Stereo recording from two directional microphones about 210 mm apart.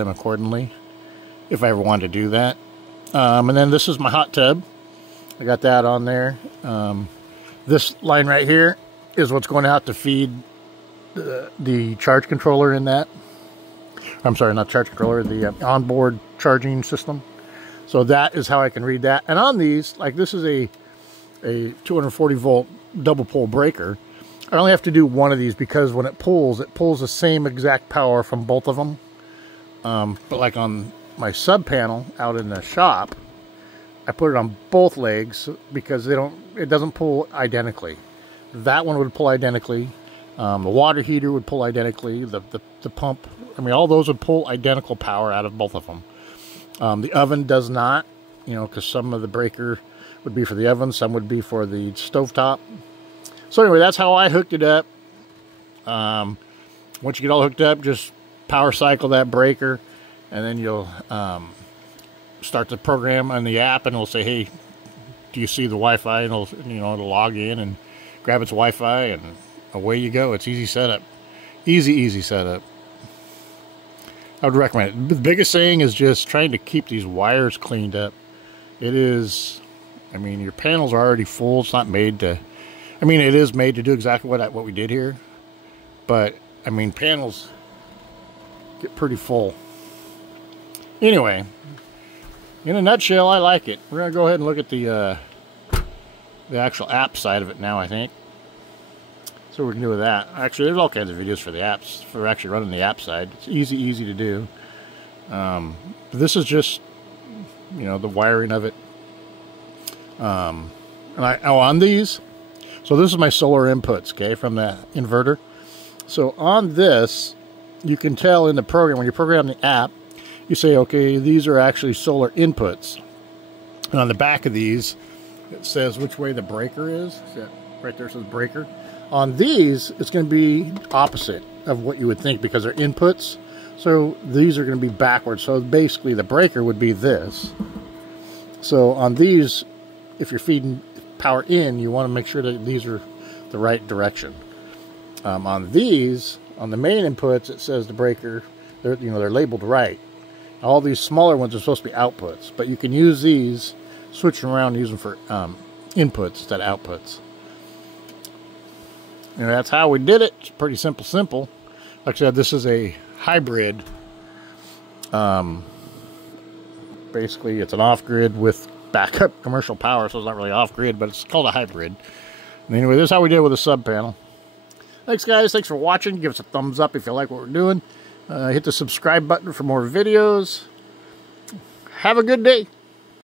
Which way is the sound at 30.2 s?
35° right (ahead or behind).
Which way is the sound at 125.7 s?
25° right (ahead or behind).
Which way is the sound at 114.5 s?
30° right (ahead or behind).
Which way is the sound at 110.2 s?
25° right (ahead or behind).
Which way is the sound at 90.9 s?
35° right (ahead or behind).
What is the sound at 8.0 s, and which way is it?
Speech, 20° right (ahead or behind).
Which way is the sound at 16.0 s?
5° right (ahead or behind).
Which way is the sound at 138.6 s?
20° right (ahead or behind).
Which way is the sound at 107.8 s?
35° right (ahead or behind).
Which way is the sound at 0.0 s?
30° right (ahead or behind).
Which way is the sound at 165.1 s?
25° right (ahead or behind).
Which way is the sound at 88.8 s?
20° right (ahead or behind).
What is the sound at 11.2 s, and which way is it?
Speech, 15° right (ahead or behind).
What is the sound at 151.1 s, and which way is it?
Speech, 20° right (ahead or behind).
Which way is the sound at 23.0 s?
30° right (ahead or behind).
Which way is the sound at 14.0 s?
30° right (ahead or behind).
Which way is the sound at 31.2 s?
20° right (ahead or behind).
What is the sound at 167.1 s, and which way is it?
Speech, 15° right (ahead or behind).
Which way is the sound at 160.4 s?
30° right (ahead or behind).